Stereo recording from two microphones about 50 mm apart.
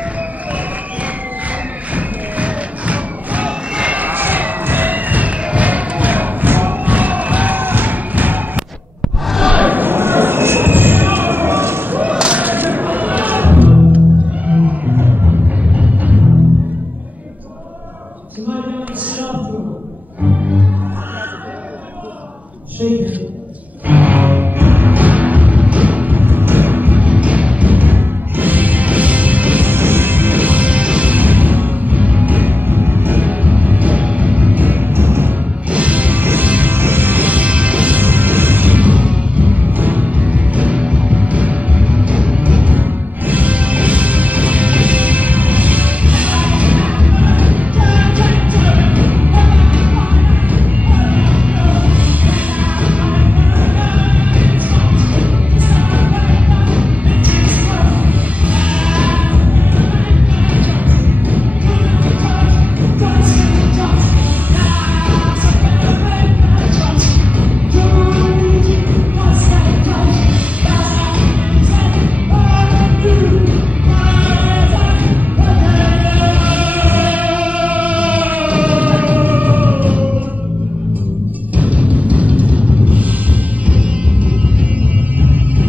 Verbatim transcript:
Shake it.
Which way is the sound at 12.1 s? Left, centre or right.
Right.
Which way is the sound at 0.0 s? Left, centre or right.
Right.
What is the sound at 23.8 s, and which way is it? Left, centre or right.
Music, right.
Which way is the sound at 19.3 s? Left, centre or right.
Right.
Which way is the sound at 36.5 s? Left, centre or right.
Right.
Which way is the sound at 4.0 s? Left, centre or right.
Right.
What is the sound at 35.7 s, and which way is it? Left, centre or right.
Music, right.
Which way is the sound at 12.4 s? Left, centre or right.
Right.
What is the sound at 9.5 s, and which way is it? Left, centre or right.
Basketball bounce, right.